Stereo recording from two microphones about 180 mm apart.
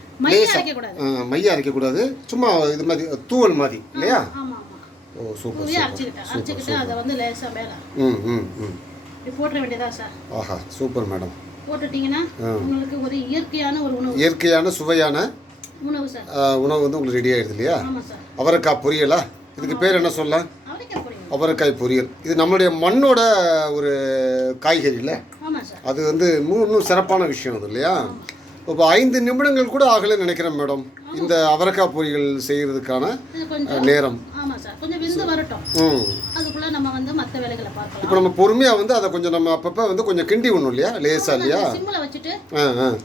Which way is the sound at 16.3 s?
Centre (ahead or behind).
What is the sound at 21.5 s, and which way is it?
Speech, centre (ahead or behind).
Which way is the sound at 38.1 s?
Centre (ahead or behind).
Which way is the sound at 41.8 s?
65° left (ahead or behind).